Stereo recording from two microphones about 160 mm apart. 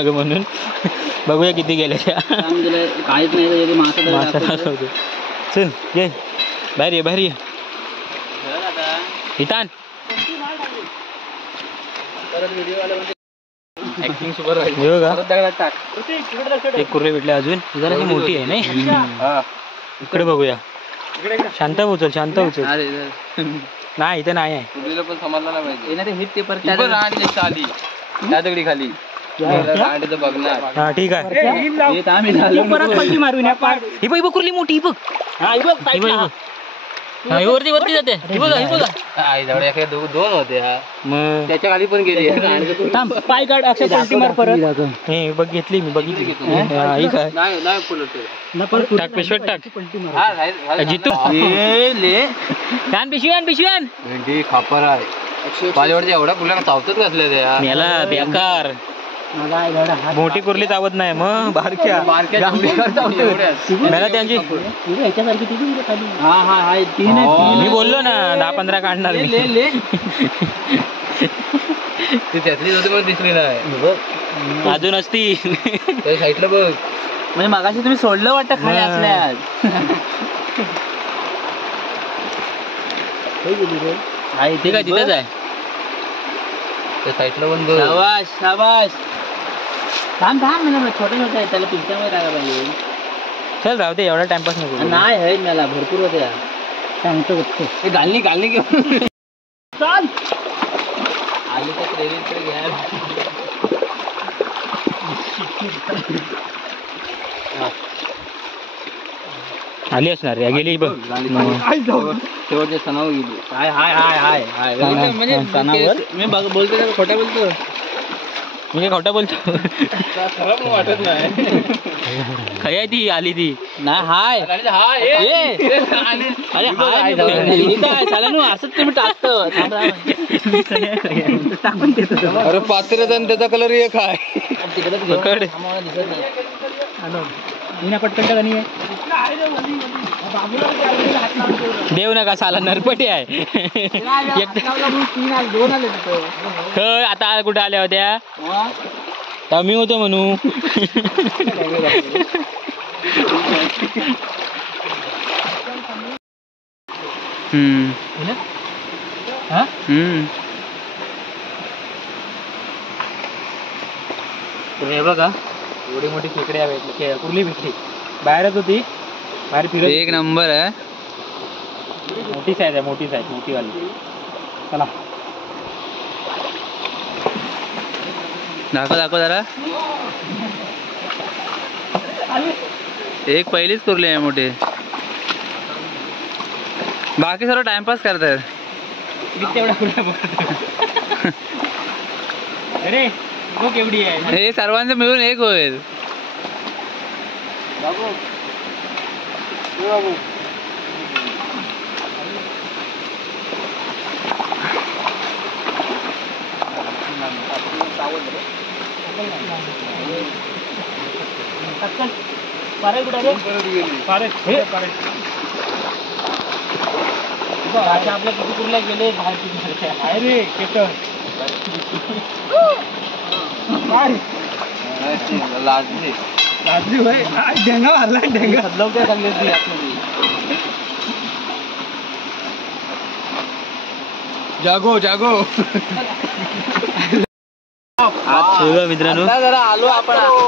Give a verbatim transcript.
म्हणून बघूया किती गेले काहीच नाही मासा चल ये बाहेर ये बाहेर ये इथान ऍक्टिंग सुपर एक कुर्रे भेटले अजून जरा मोठी आहे नाही इकडे बघूया शांत उचल शांत उचल नाही इथे नाही आहे पण समजला नाही पाहिजे त्या दगडी खाली हा ठीक आहे ही बघ कुर्ली मोठी बघ वरती वरती जाते दोन होते मग त्याच्या खाली पण गेली पाय काढ अक्षय पलटी मार परत हे बघ घेतली मी बघितली टाक पिशव्यात टाक जितू छान पिशव्यान पिशव्यान भेंडी खापर आहे पालीवरच्या एवढ्या कुर्ल्या चावतच घातल्या त्या याला बेकार मोठी कुर्ली चावत नाही मग बारक्या मला त्यांची मी बोललो ना दहा पंधरा काढणार त्यातली पण दिसली नाही अजून असती साईडला बघ म्हणजे मागाशी तुम्ही सोडलं वाटतं खाली असल्या ठीक आहे तिथेच आहे त्या साईडला पण बघ शाबाश शाबाश थांब थांब म्हणजे छोटे छोटे आहे त्याला पिक्चरमध्ये टाका पाहिजे चल राहू दे एवढा टाइमपास नको नाही आहे मला भरपूर होते सांगतो हे गालनी गालनी घेऊन चाल आली तर रेल्वेकडे घ्या आली असणार रे गेली बघ शेवटच्या सणावर गेली हाय हाय हाय हाय हाय म्हणजे सणावर मी बोलतो खोटा बोलतो मी काय खोटा बोलतो खराब वाटत नाही काय ती आली ती नाही हाय असंच तुम्ही टाकतो अरे पात्र त्याचा कलर एक आहे तिकडे पटकन का नाही देव नका साला नरपटी आहे आता कुठे आल्या होत्या मी होतो म्हणू हम्म हम्म हे बघा एवढी मोठी खेकडे भेटली कुर्ली भेटली बाहेरच होती बाहेर फिरत एक नंबर आहे मोठी साईज आहे मोठी साईज मोठी वाली चला दाखव दाखव जरा एक पहिलीच कुर्ली आहे मोठी बाकी सर्व टाइमपास करतात अरे केवढी आहे हे सर्वांचं मिळून एक होईल आपल्या किती कुर्ल्या गेले बाहेर रे केतन लाजली लाजली भाई ढेंगा मारला ढेंगा लवकर चांगली जागो जागो मित्रांनो आलो आपण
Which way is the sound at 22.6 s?
20° right (ahead or behind).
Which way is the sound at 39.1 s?
40° right (ahead or behind).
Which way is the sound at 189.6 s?
80° right.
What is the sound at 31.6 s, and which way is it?
Speech, 85° right.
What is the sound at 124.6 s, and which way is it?
Speech, 50° left (ahead or behind).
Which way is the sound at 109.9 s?
10° right (ahead or behind).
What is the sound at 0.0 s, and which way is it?
Speech, 15° right (ahead or behind).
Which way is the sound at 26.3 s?
20° right (ahead or behind).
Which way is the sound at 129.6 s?
Centre (ahead or behind).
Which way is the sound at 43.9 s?
15° right (ahead or behind).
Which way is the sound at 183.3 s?
10° right (ahead or behind).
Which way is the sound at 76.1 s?
65° right (ahead or behind).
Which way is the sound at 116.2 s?
75° right (ahead or behind).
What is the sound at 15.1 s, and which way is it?
Speech, 20° right (ahead or behind).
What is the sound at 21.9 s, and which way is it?
A man's voice, 5° right (ahead or behind).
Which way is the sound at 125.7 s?
50° left (ahead or behind).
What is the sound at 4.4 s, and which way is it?
Speech, centre (ahead or behind).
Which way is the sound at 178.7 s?
10° right (ahead or behind).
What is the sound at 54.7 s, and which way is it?
Speech, 50° right (ahead or behind).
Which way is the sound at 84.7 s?
5° right (ahead or behind).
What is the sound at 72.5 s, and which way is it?
Speech, 70° right (ahead or behind).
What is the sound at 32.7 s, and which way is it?
A man's voice, 10° right (ahead or behind).